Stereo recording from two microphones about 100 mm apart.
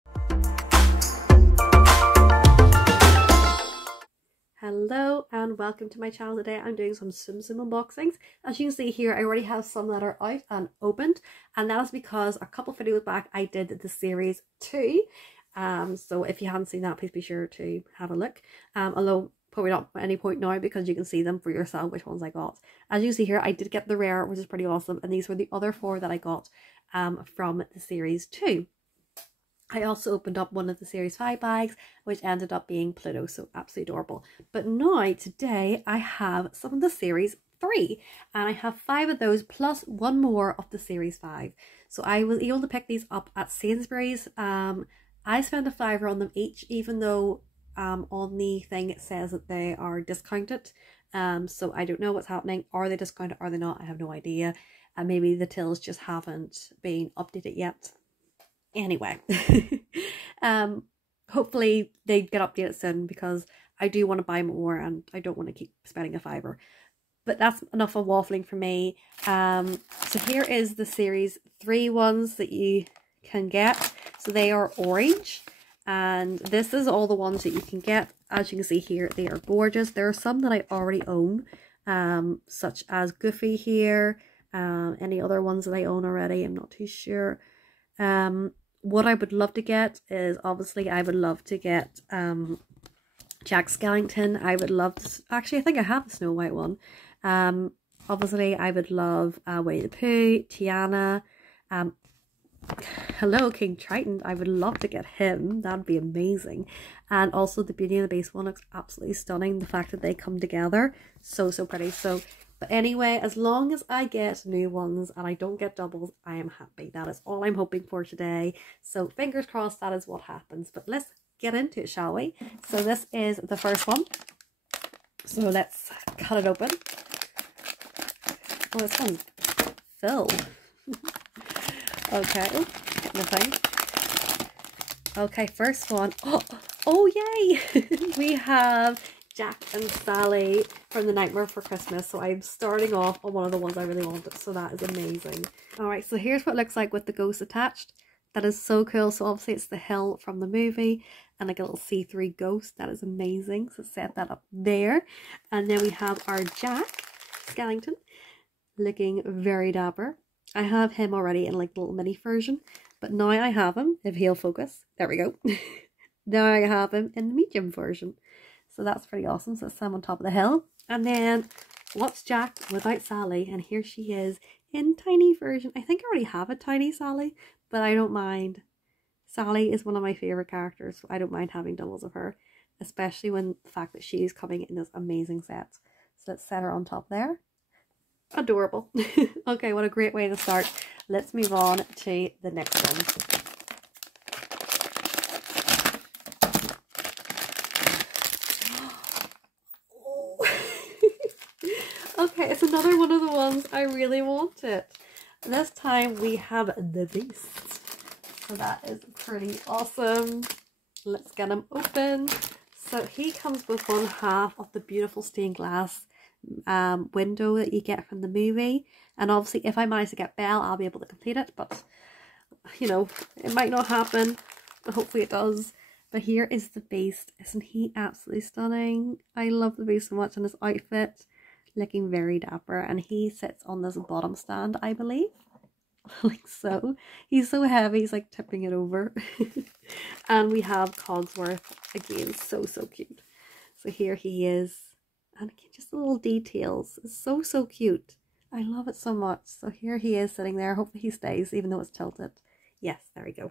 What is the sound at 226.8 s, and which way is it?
Speech, 10° right (ahead or behind).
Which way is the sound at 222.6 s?
Centre (ahead or behind).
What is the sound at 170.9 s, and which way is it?
Speech, centre (ahead or behind).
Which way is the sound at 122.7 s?
25° left (ahead or behind).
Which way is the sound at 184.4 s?
Centre (ahead or behind).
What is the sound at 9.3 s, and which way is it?
A woman's voice, 30° right (ahead or behind).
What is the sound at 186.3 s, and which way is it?
Speech, 25° left (ahead or behind).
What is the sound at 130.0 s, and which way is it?
Speech, 15° right (ahead or behind).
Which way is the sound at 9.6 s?
40° right (ahead or behind).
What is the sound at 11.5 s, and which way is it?
Speech, 15° right (ahead or behind).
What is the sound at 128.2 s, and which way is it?
Crumpling, 15° right (ahead or behind).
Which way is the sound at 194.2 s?
10° right (ahead or behind).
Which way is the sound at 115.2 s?
20° right (ahead or behind).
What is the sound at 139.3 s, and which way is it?
Speech, 30° right (ahead or behind).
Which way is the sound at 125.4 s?
25° right (ahead or behind).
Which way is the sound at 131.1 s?
5° left (ahead or behind).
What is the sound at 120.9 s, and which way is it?
Speech, 25° right (ahead or behind).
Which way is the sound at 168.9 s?
20° left (ahead or behind).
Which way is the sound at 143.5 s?
10° right (ahead or behind).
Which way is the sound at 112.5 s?
25° right (ahead or behind).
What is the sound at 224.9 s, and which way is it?
Speech, 25° right (ahead or behind).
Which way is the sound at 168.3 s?
10° left (ahead or behind).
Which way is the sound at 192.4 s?
20° right (ahead or behind).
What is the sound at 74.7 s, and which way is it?
Speech, 15° right (ahead or behind).